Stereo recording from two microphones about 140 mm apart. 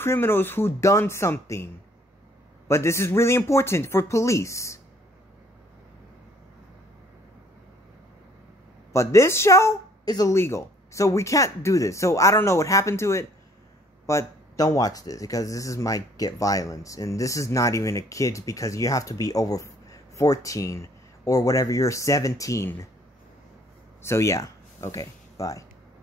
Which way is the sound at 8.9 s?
20° left (ahead or behind).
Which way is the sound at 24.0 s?
20° left (ahead or behind).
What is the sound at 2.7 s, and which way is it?
Speech, 20° left (ahead or behind).